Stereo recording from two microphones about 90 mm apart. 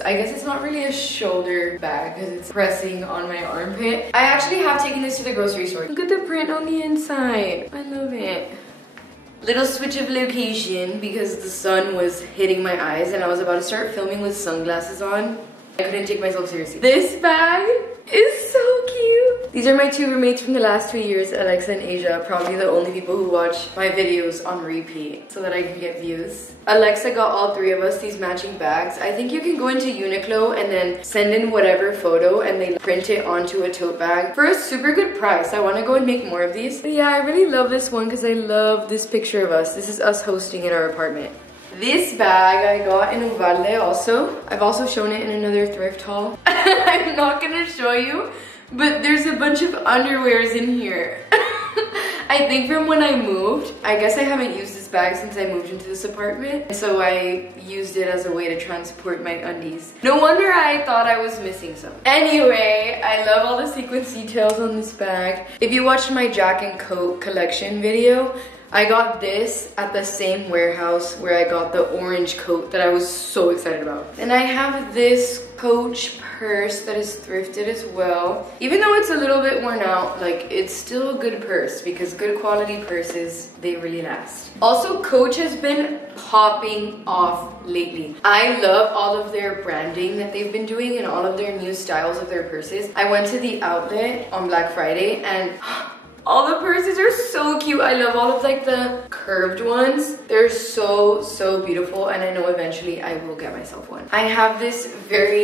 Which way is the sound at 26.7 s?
5° left (ahead or behind).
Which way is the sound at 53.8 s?
5° left (ahead or behind).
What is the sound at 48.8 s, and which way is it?
Speech, 15° left (ahead or behind).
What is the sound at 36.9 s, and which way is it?
A woman's voice, 20° left (ahead or behind).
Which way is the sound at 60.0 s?
5° left (ahead or behind).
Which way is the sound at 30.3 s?
5° right (ahead or behind).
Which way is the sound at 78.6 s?
Centre (ahead or behind).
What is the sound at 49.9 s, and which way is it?
A woman's voice, 5° left (ahead or behind).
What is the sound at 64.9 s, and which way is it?
A woman's voice, 15° left (ahead or behind).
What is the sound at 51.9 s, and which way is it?
Chuckle, centre (ahead or behind).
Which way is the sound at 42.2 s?
10° left (ahead or behind).